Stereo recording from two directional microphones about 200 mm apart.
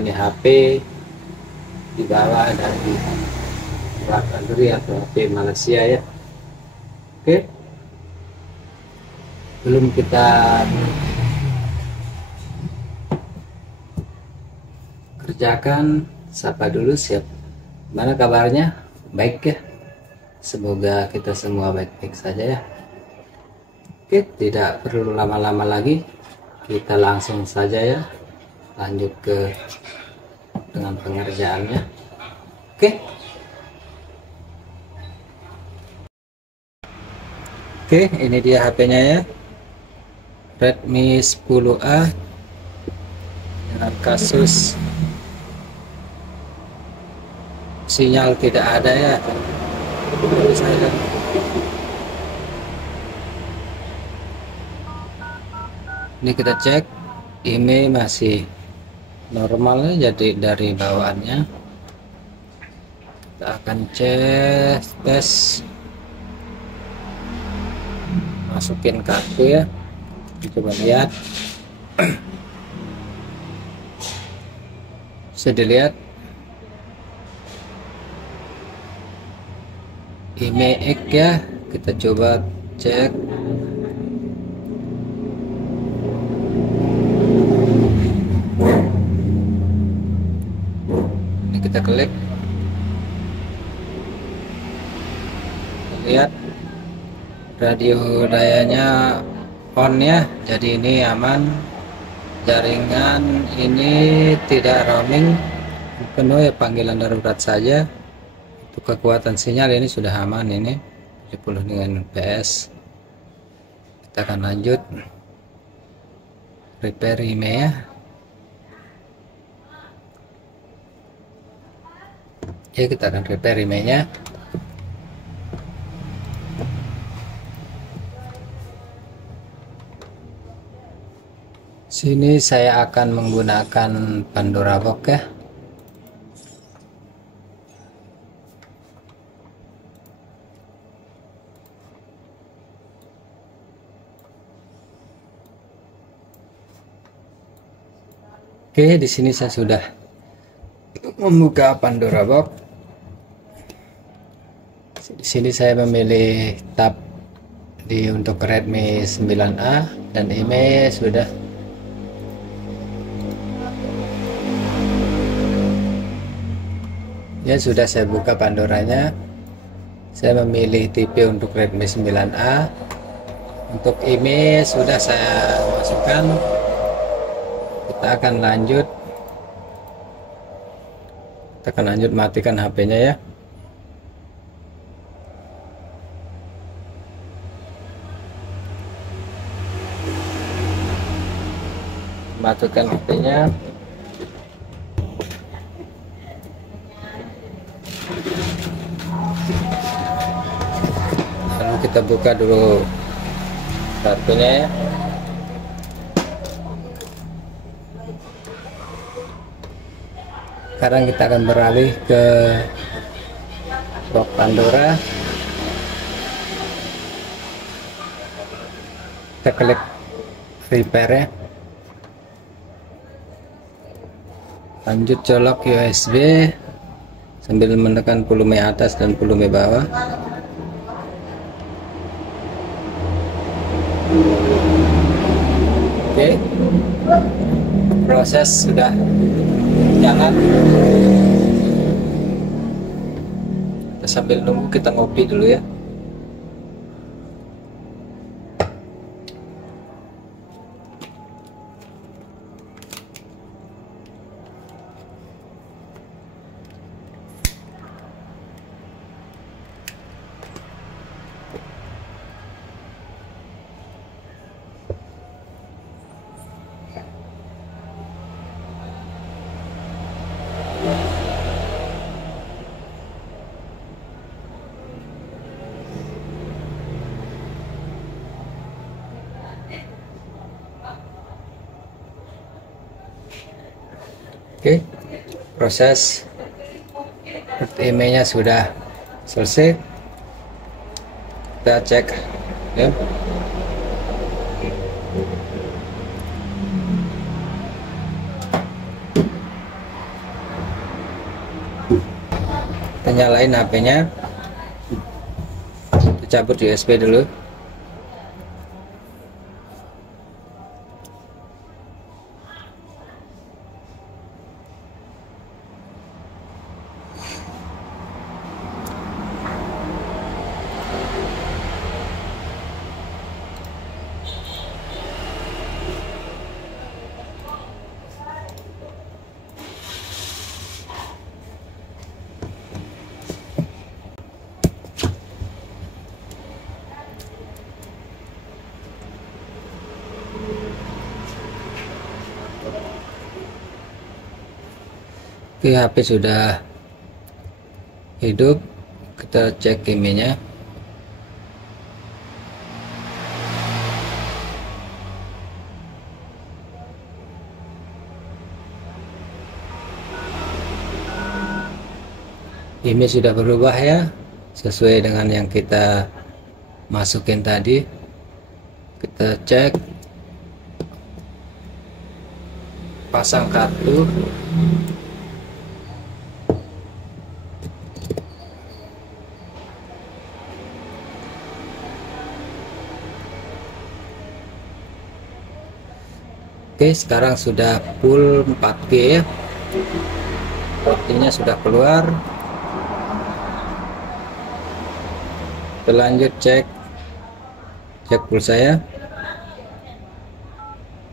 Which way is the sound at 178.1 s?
50° right (ahead or behind).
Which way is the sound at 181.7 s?
50° right (ahead or behind).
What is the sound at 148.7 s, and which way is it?
Speech, 50° right (ahead or behind).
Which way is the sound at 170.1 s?
45° right (ahead or behind).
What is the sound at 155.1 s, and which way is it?
Speech, 45° right (ahead or behind).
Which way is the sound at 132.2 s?
50° right (ahead or behind).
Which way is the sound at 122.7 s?
50° right (ahead or behind).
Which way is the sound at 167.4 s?
45° right (ahead or behind).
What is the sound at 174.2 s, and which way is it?
Speech, 45° right (ahead or behind).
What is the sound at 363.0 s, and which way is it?
Speech, 55° right (ahead or behind).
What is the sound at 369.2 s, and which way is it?
Speech, 55° right (ahead or behind).